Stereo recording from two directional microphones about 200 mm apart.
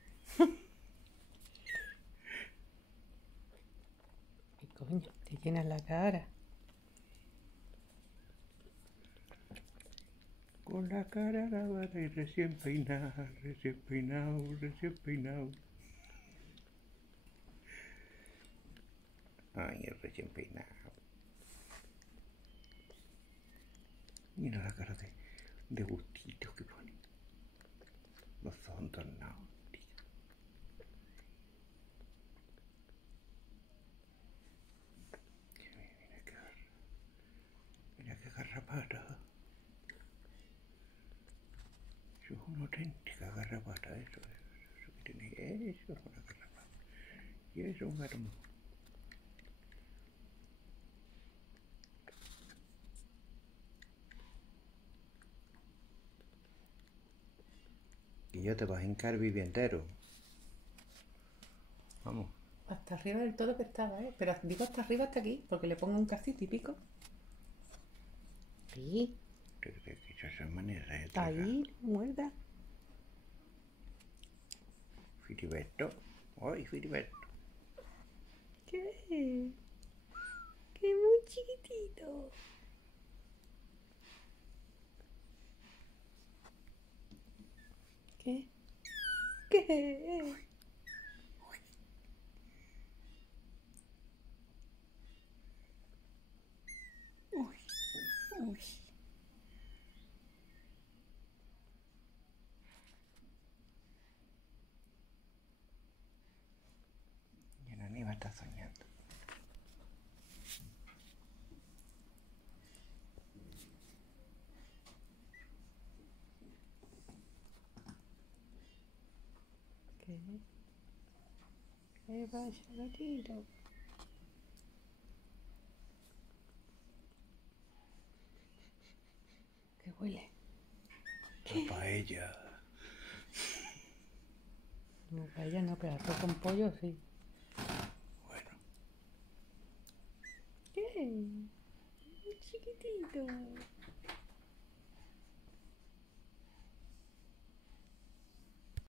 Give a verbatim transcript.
Ay, coño, te llenas la cara. Con la cara lavada y recién peinada, recién peinado, recién peinado. Ay, el recién peinado. Mira la cara de, de gustitos que pone. Los ojos entornados. Mira que garra. Mira que garrapata. Eso es una auténtica garrapata. Eso, eso, eso que tiene. Eso es una garrapata. Y eso es un garmo. Y yo te vas a hincar vivi entero. Vamos. Hasta arriba del todo que estaba, ¿eh? Pero digo hasta arriba, hasta aquí, porque le pongo un casi típico. Sí. Pero que de esa manera de ahí, muerda. Filiberto. Ay, Filiberto. ¿Qué? Que muy chiquitito. ¿Qué? ¿Qué? Uy. Uy. Uy. Uy. Y el Aníbal está soñando. ¿Qué pasa, gatito? ¿Qué huele? ¿Qué? La paella. No, paella no, pero arroz con pollo sí. Bueno. ¿Qué? Chiquitito.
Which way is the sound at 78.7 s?
5° right (ahead or behind).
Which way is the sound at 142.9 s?
10° right (ahead or behind).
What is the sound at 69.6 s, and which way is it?
Speech, 5° right (ahead or behind).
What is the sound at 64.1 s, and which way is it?
Speech, 40° right (ahead or behind).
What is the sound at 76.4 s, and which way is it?
Speech, 10° right (ahead or behind).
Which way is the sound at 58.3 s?
10° right (ahead or behind).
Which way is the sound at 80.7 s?
5° right (ahead or behind).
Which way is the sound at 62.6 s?
40° right (ahead or behind).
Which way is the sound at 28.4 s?
10° right (ahead or behind).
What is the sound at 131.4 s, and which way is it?
Speech, centre (ahead or behind).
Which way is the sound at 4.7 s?
Centre (ahead or behind).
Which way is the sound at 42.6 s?
10° right (ahead or behind).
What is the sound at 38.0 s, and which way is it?
Whispering, 10° right (ahead or behind).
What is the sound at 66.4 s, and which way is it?
Speech, 25° right (ahead or behind).